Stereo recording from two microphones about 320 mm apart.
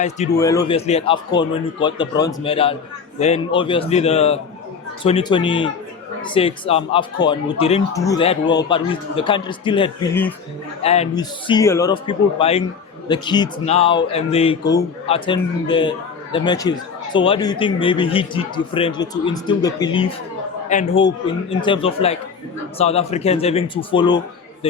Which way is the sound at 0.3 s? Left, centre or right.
Centre.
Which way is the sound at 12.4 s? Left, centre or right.
Centre.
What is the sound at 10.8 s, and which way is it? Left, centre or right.
Speech, centre.